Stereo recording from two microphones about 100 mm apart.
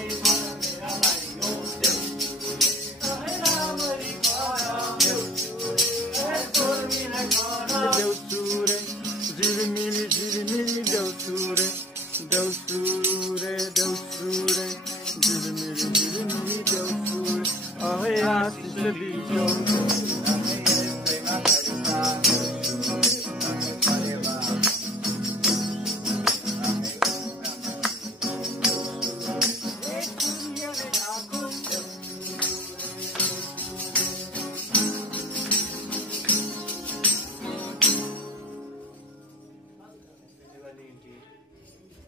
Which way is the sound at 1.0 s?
Centre (ahead or behind).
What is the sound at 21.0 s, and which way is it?
Music, 5° right (ahead or behind).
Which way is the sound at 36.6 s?
15° left (ahead or behind).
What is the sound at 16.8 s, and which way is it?
Music, 15° left (ahead or behind).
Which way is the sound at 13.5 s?
Centre (ahead or behind).